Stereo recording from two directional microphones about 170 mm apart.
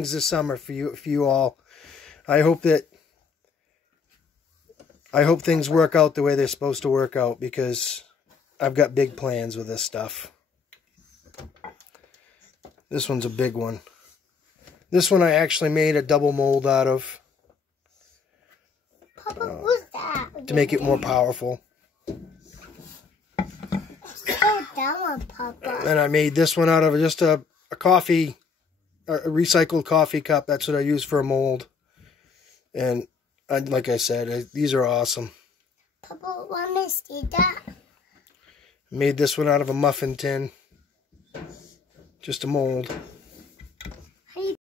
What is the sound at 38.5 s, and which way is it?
Speech, centre (ahead or behind).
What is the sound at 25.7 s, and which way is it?
Speech, centre (ahead or behind).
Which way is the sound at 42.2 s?
Centre (ahead or behind).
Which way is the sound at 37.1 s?
65° left (ahead or behind).